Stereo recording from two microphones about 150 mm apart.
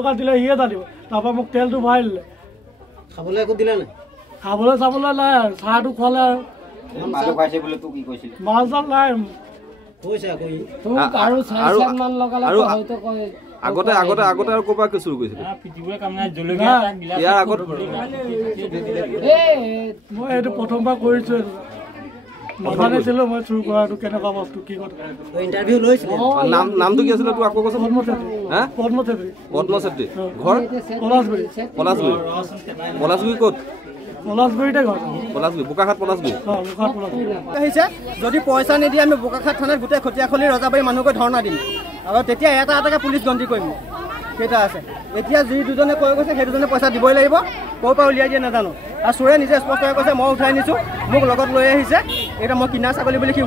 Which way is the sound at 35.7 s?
15° right (ahead or behind).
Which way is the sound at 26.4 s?
20° right (ahead or behind).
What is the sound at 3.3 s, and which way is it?
A man's voice, 90° right.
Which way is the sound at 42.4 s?
25° right (ahead or behind).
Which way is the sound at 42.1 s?
10° right (ahead or behind).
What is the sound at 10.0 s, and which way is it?
A man's voice, 90° right.